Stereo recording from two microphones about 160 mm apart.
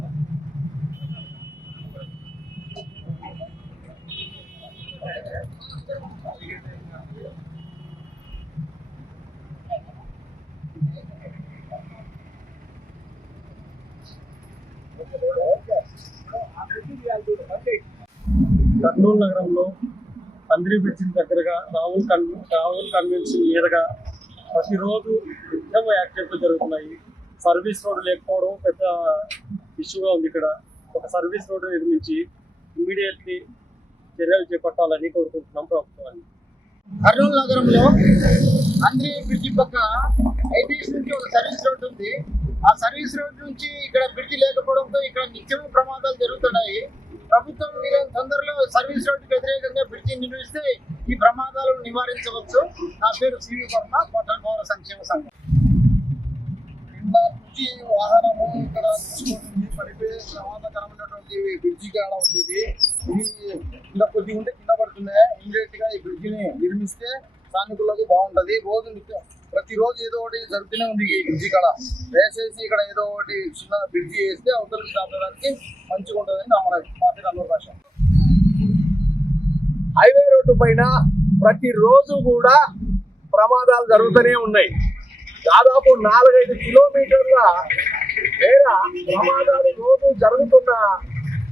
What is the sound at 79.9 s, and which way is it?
Speech, centre (ahead or behind).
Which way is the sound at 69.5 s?
Centre (ahead or behind).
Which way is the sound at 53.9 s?
Centre (ahead or behind).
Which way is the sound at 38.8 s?
Centre (ahead or behind).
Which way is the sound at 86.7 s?
Centre (ahead or behind).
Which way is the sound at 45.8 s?
5° right (ahead or behind).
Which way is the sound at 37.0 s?
Centre (ahead or behind).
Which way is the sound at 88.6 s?
5° right (ahead or behind).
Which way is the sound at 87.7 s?
60° right (ahead or behind).